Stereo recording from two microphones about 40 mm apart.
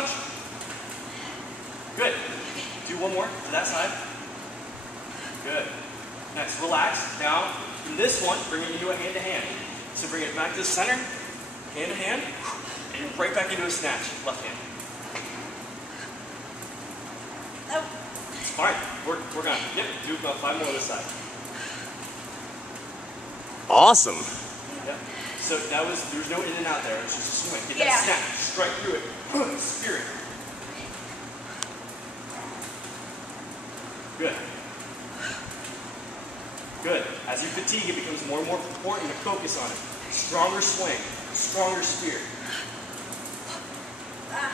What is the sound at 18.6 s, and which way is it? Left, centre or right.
Speech, left.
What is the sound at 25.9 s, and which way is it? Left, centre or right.
Speech, left.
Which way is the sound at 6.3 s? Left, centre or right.
Left.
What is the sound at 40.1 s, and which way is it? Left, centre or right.
Speech, left.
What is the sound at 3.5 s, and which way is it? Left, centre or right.
Speech, left.